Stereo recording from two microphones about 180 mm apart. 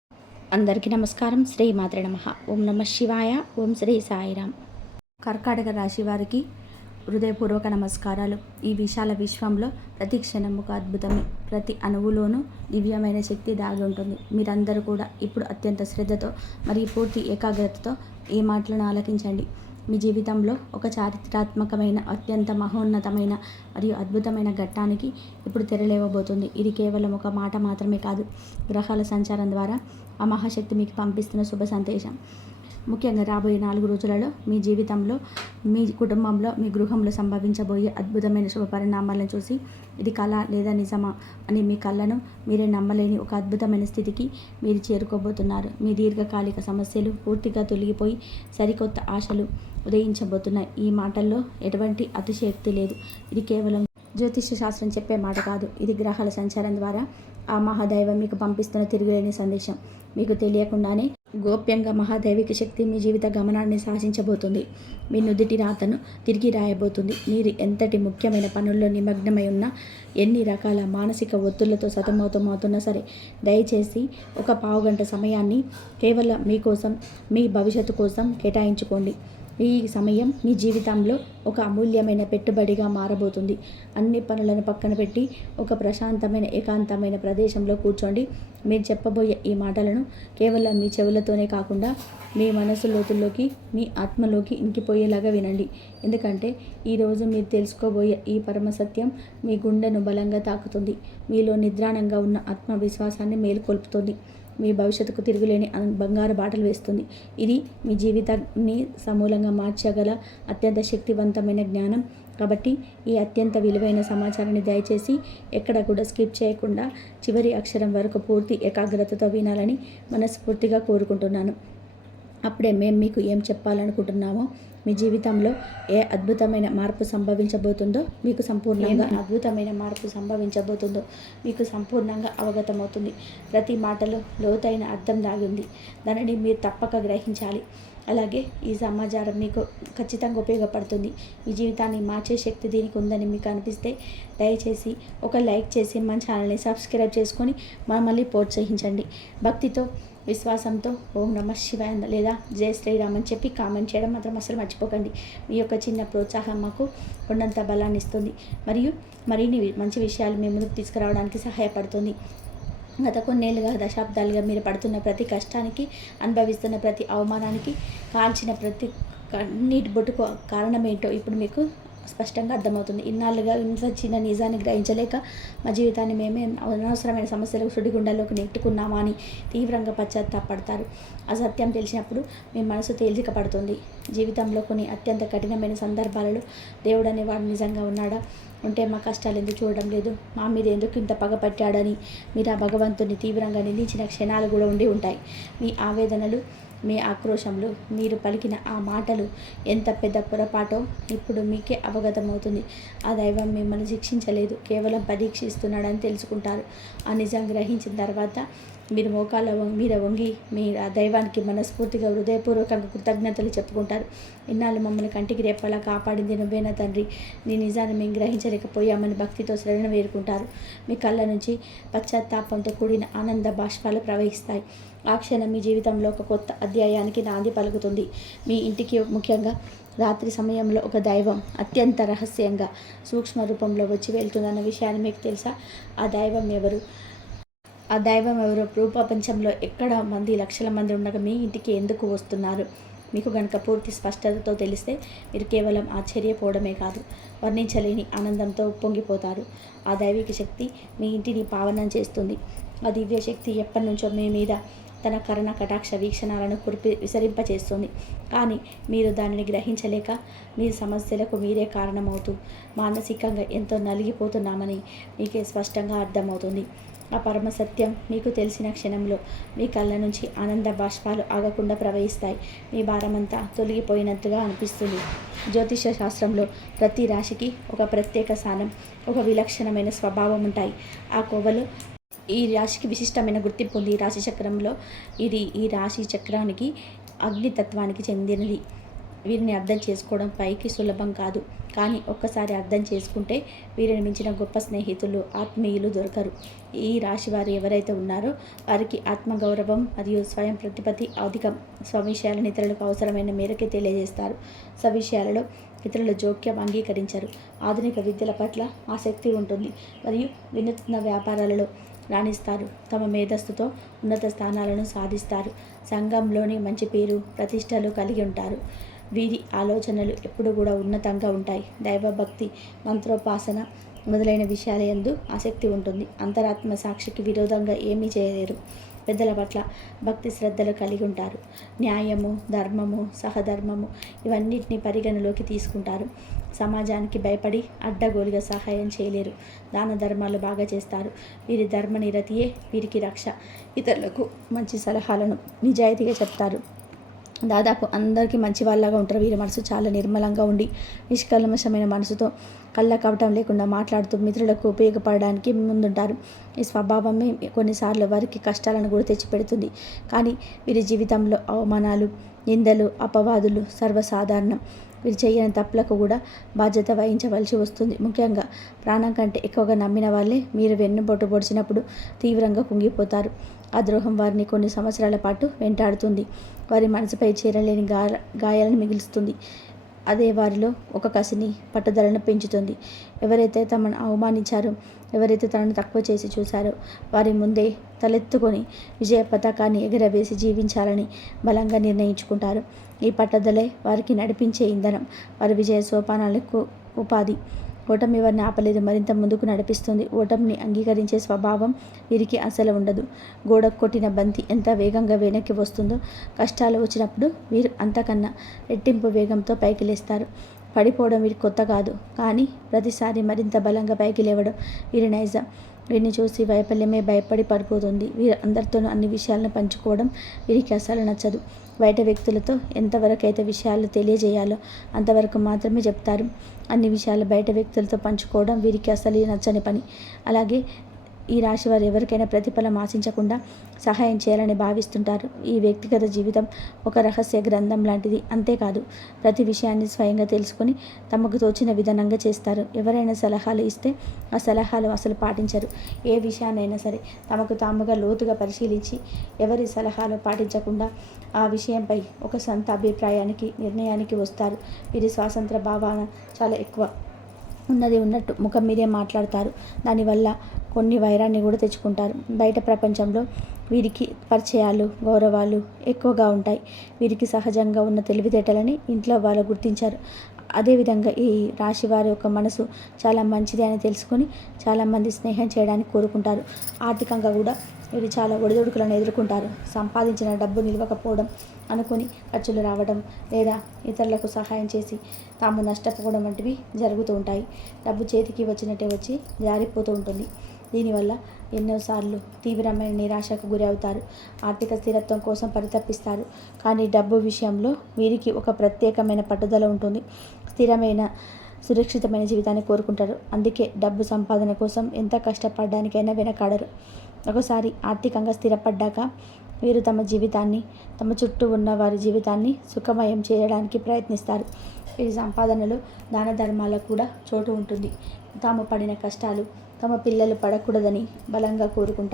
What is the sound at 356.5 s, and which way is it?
A woman's voice, 15° left (ahead or behind).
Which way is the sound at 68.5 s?
40° left (ahead or behind).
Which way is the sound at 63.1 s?
50° left (ahead or behind).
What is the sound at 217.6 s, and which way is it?
A woman's voice, 30° left (ahead or behind).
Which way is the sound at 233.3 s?
40° left (ahead or behind).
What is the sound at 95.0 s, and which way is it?
A woman's voice, 35° left (ahead or behind).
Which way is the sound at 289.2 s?
65° left (ahead or behind).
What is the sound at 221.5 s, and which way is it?
A woman's voice, 25° left (ahead or behind).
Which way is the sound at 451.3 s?
20° left (ahead or behind).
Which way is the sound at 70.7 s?
35° left (ahead or behind).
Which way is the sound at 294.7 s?
60° left (ahead or behind).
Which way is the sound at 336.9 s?
55° left (ahead or behind).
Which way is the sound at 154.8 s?
45° left (ahead or behind).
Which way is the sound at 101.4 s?
35° left (ahead or behind).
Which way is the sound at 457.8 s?
15° left (ahead or behind).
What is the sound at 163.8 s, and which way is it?
A woman's voice, 30° left (ahead or behind).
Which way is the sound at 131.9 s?
35° left (ahead or behind).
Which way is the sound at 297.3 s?
50° left (ahead or behind).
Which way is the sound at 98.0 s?
35° left (ahead or behind).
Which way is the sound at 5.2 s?
15° left (ahead or behind).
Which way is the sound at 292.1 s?
45° left (ahead or behind).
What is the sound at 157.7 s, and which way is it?
A woman's voice, 30° left (ahead or behind).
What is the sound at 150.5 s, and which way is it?
A woman's voice, 80° left.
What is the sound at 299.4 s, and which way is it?
A woman's voice, 50° left (ahead or behind).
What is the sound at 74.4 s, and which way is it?
A woman's voice, 35° left (ahead or behind).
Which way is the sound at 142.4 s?
30° left (ahead or behind).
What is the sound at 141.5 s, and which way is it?
A woman's voice, 30° left (ahead or behind).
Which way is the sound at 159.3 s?
30° left (ahead or behind).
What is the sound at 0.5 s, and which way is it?
A woman's voice, 30° left (ahead or behind).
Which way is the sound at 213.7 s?
45° left (ahead or behind).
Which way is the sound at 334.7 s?
55° left (ahead or behind).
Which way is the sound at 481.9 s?
20° left (ahead or behind).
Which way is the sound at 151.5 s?
30° left (ahead or behind).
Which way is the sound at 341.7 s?
55° left (ahead or behind).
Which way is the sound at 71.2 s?
30° left (ahead or behind).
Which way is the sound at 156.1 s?
40° left (ahead or behind).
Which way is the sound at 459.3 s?
15° left (ahead or behind).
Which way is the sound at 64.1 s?
25° left (ahead or behind).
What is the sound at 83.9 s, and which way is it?
A woman's voice, 40° left (ahead or behind).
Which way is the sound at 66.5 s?
25° left (ahead or behind).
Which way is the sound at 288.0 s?
30° left (ahead or behind).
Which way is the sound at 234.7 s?
30° left (ahead or behind).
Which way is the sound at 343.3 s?
50° left (ahead or behind).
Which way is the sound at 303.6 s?
30° left (ahead or behind).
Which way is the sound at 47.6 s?
30° left (ahead or behind).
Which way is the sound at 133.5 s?
35° left (ahead or behind).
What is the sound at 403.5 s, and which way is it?
A woman's voice, 15° left (ahead or behind).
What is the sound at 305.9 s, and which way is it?
A woman's voice, 50° left (ahead or behind).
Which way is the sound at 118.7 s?
35° left (ahead or behind).